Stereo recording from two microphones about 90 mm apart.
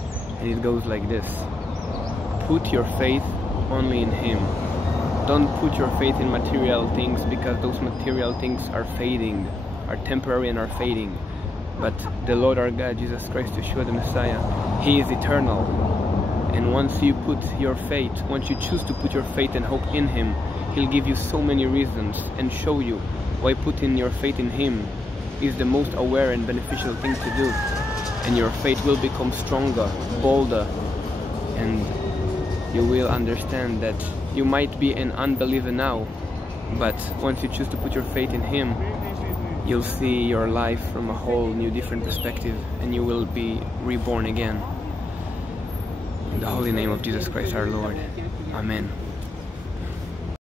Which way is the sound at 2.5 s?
20° right (ahead or behind).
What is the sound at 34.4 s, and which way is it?
Speech, 20° right (ahead or behind).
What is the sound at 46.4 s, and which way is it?
Speech, 10° right (ahead or behind).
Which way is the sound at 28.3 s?
20° right (ahead or behind).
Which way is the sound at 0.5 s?
20° right (ahead or behind).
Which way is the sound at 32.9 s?
15° right (ahead or behind).